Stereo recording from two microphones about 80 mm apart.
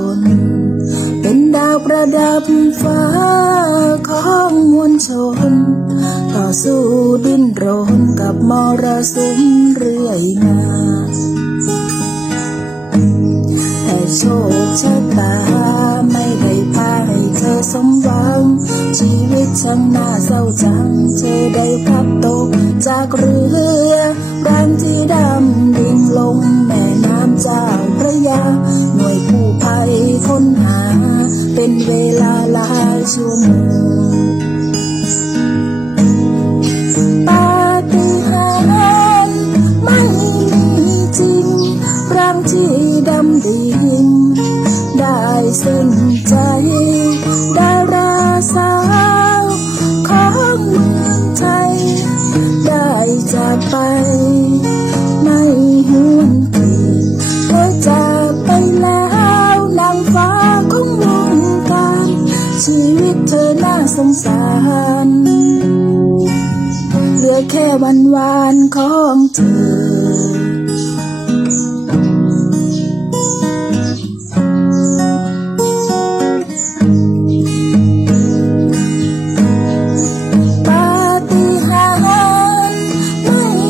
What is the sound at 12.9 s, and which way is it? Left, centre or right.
Music, centre.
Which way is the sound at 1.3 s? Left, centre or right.
Left.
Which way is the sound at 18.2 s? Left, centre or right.
Left.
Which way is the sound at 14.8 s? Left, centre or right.
Left.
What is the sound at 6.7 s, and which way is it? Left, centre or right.
Music, left.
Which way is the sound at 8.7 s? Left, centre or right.
Left.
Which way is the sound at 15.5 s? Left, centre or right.
Left.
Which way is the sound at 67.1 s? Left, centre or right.
Left.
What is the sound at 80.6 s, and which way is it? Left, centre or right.
Music, left.